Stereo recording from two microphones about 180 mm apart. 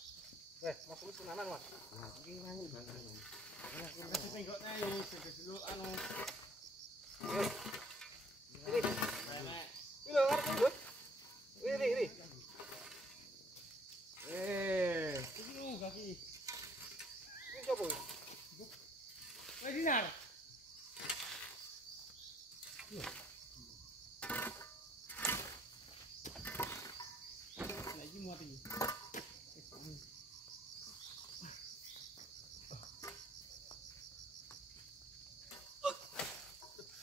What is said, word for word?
Eh, masuk sunanan, Mas. Nah, iki wangi banget. Kasih penggoknya yo, dulu anu. Yo. Ini. Ini lho, ngerti, Bos. Ini, ini. Eh, iki lu kaki. Ini coba. Wes dinar. Yo. Lagi muat ini.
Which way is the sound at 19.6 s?
50° left (ahead or behind).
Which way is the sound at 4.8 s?
Centre (ahead or behind).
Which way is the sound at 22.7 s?
Centre (ahead or behind).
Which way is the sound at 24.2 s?
10° left (ahead or behind).